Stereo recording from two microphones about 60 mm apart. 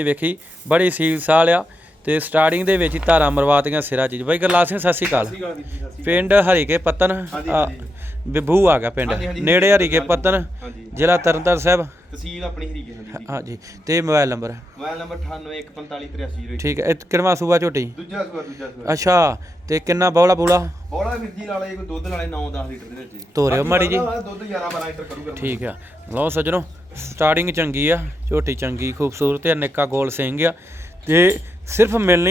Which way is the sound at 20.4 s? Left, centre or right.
Right.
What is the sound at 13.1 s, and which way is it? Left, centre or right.
A man's voice, right.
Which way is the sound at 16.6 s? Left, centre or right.
Right.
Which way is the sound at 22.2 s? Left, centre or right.
Centre.